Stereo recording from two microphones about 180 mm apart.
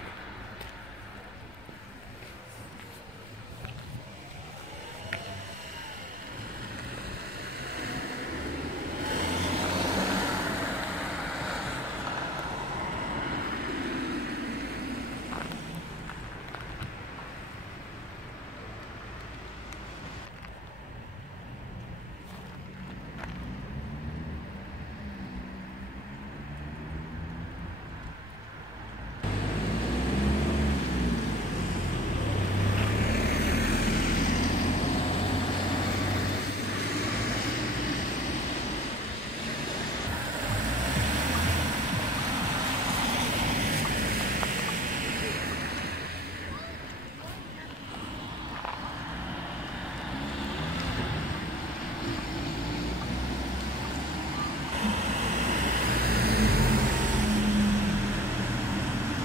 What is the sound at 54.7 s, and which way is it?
Vehicle, 40° right (ahead or behind).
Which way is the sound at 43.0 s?
40° right (ahead or behind).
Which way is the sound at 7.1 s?
60° right (ahead or behind).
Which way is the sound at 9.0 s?
50° right (ahead or behind).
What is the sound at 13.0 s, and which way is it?
Vehicle, 50° right (ahead or behind).